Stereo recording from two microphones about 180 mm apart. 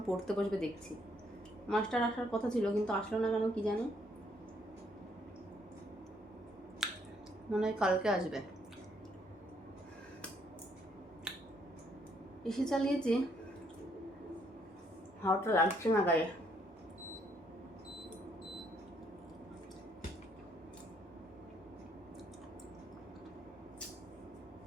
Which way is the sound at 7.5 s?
5° right (ahead or behind).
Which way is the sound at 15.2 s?
15° left (ahead or behind).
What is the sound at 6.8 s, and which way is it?
Squish, centre (ahead or behind).